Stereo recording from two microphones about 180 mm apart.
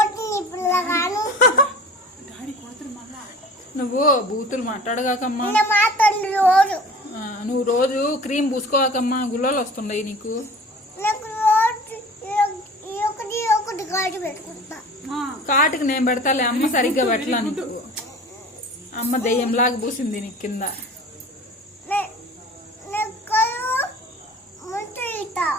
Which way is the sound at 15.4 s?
50° left (ahead or behind).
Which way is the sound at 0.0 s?
15° left (ahead or behind).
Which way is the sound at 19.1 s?
45° left (ahead or behind).